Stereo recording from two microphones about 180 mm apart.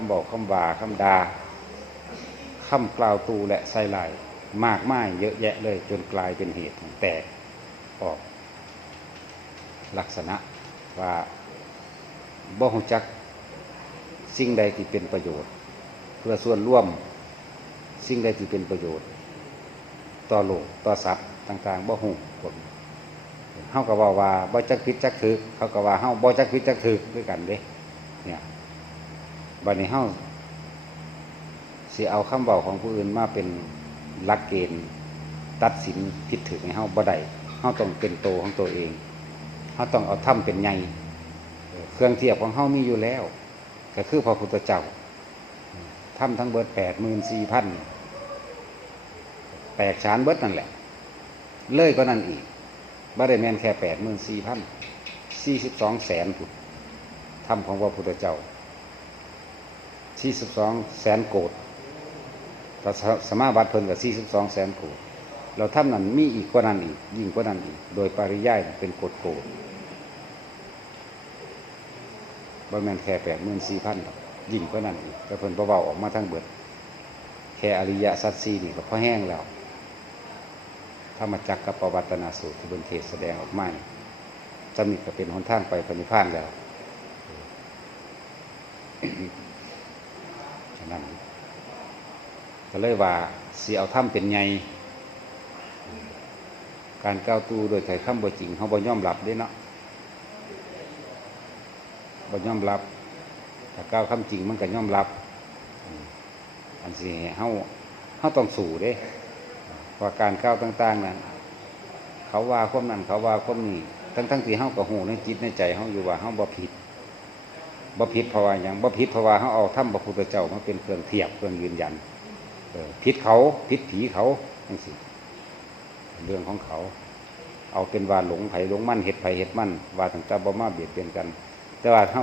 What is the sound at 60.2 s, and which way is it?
A man's voice, 15° right (ahead or behind).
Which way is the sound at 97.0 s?
15° right (ahead or behind).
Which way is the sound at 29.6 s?
15° right (ahead or behind).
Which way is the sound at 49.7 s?
15° right (ahead or behind).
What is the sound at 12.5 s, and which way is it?
Speech, 15° right (ahead or behind).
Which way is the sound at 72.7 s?
15° right (ahead or behind).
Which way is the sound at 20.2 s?
15° right (ahead or behind).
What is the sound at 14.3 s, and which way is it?
Speech, 15° right (ahead or behind).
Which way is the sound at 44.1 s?
15° right (ahead or behind).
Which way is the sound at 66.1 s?
15° right (ahead or behind).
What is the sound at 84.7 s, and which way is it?
Speech, 15° right (ahead or behind).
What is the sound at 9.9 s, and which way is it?
Speech, 15° right (ahead or behind).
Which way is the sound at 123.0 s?
15° right (ahead or behind).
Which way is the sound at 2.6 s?
15° right (ahead or behind).